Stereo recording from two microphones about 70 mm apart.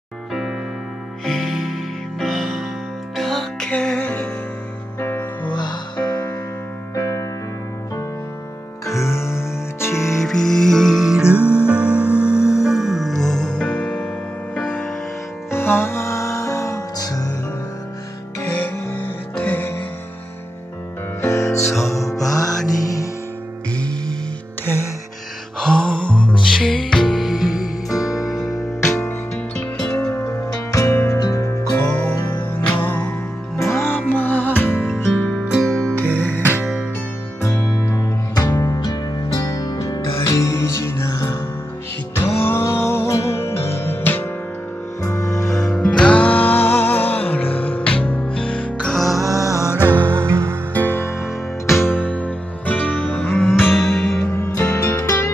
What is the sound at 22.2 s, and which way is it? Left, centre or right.
Music, left.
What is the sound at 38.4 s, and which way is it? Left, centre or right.
Music, left.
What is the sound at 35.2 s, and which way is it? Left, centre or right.
Music, centre.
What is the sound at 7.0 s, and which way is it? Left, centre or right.
Music, left.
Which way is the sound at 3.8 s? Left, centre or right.
Left.